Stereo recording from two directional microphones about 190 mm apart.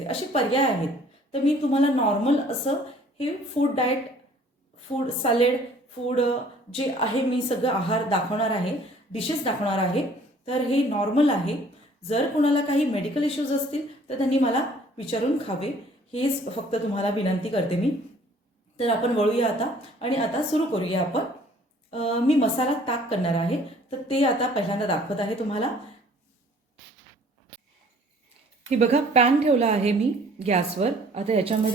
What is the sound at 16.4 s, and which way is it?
A woman's voice, 30° left (ahead or behind).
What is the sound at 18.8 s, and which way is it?
A woman's voice, 30° left (ahead or behind).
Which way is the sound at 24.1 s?
30° left (ahead or behind).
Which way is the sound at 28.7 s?
35° right (ahead or behind).